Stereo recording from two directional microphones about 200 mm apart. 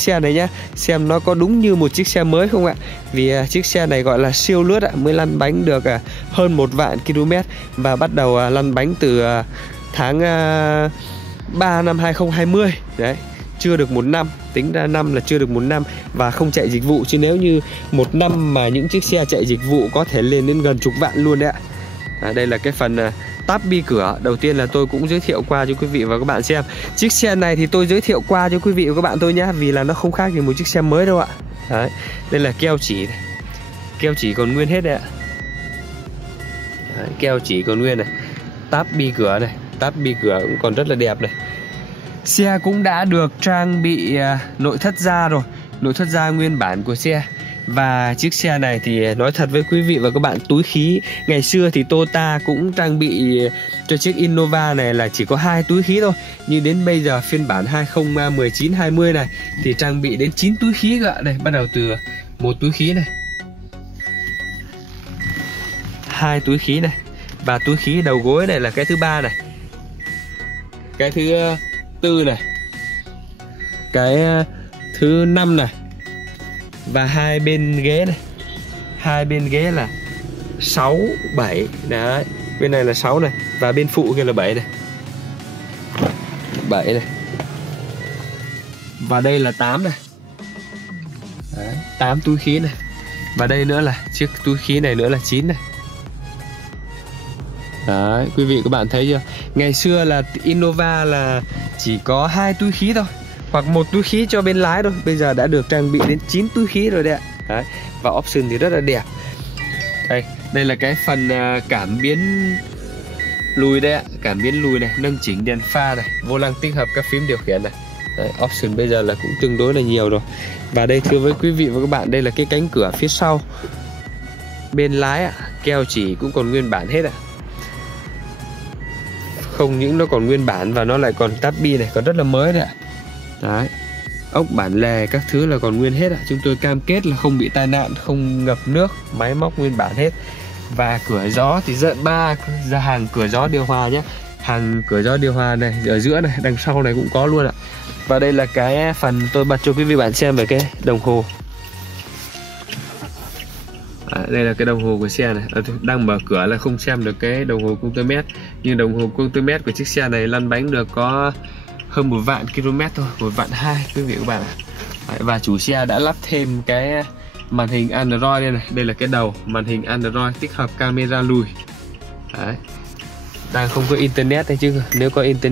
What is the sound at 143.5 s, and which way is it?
Speech, 20° left (ahead or behind).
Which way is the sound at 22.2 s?
Centre (ahead or behind).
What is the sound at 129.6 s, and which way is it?
Speech, 10° left (ahead or behind).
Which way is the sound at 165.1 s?
5° left (ahead or behind).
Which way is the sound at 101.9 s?
15° right (ahead or behind).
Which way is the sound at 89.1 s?
30° left (ahead or behind).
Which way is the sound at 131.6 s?
15° left (ahead or behind).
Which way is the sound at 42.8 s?
10° left (ahead or behind).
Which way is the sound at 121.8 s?
10° left (ahead or behind).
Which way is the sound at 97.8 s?
25° right (ahead or behind).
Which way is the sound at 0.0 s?
5° left (ahead or behind).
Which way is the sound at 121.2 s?
20° left (ahead or behind).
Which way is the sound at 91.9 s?
5° left (ahead or behind).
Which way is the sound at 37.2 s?
10° left (ahead or behind).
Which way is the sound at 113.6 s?
10° left (ahead or behind).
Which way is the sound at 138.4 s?
20° left (ahead or behind).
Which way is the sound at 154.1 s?
5° left (ahead or behind).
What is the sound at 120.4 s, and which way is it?
Speech, 50° left (ahead or behind).